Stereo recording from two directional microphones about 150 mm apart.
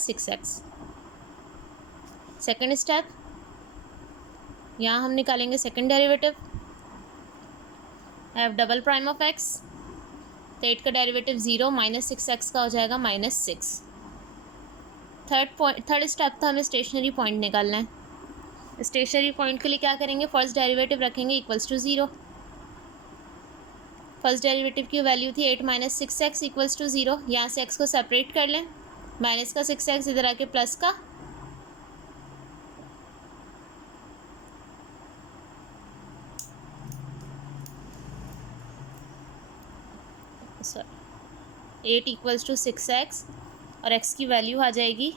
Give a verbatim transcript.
Six x. Second step, यहाँ हम निकालेंगे second derivative, F double prime of x, तो एट का derivative zero minus six x का हो जाएगा minus six. Third point third step था हमें स्टेशनरी पॉइंट निकालना है। स्टेशनरी पॉइंट के लिए क्या करेंगे, फर्स्ट डेरिवेटिव रखेंगे equals to zero. First derivative की वैल्यू थी eight minus six x equals to zero. यहाँ से एक्स को सेपरेट कर लें, माइनस का सिक्स एक्स इधर आके प्लस का sorry eight equals to six x और एक्स की वैल्यू आ जाएगी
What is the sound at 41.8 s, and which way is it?
A woman's voice, 45° right (ahead or behind).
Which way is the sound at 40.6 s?
45° right (ahead or behind).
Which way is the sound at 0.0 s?
35° right (ahead or behind).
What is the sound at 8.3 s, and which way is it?
A woman's voice, 45° right (ahead or behind).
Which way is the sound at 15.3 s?
35° right (ahead or behind).